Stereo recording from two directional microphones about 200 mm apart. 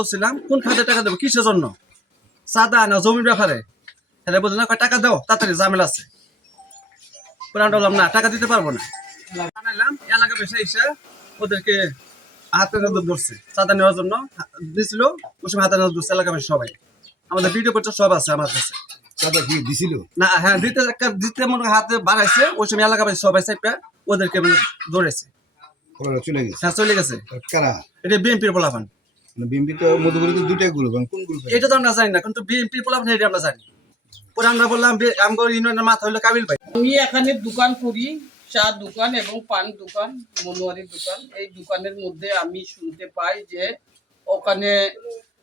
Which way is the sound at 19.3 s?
65° right (ahead or behind).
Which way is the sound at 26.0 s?
70° right (ahead or behind).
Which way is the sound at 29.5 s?
70° right (ahead or behind).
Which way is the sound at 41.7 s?
5° right (ahead or behind).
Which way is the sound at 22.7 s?
10° right (ahead or behind).